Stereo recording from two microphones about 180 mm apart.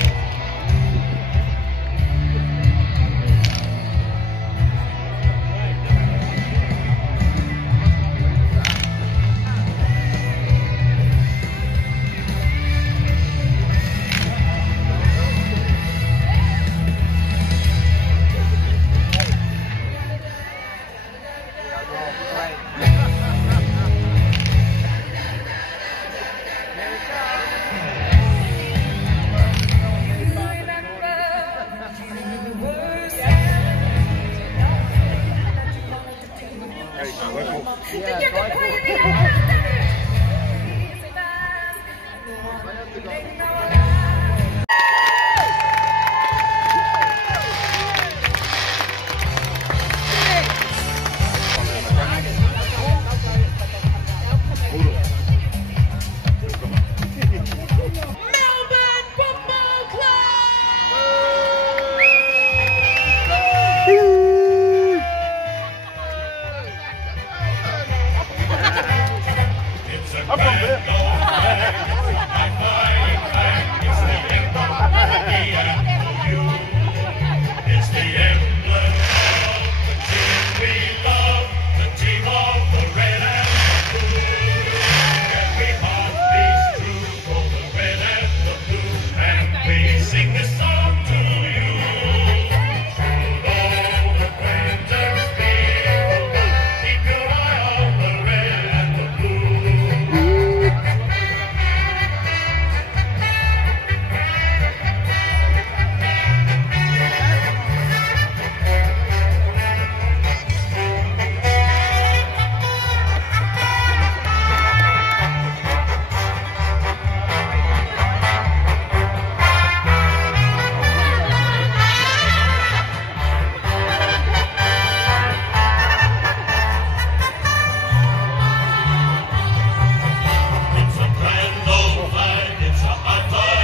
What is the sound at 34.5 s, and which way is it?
Music, 55° right (ahead or behind).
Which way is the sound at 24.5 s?
55° right (ahead or behind).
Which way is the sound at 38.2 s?
55° right (ahead or behind).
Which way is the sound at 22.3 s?
55° right (ahead or behind).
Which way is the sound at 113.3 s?
15° right (ahead or behind).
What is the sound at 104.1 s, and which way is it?
Music, 50° right (ahead or behind).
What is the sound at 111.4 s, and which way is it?
Music, 50° right (ahead or behind).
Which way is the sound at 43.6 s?
55° right (ahead or behind).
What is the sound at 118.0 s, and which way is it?
Music, 10° right (ahead or behind).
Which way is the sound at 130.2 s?
35° right (ahead or behind).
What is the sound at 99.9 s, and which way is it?
Music, 55° right (ahead or behind).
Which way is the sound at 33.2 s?
55° right (ahead or behind).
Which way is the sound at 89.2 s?
50° right (ahead or behind).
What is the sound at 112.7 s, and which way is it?
Music, 25° right (ahead or behind).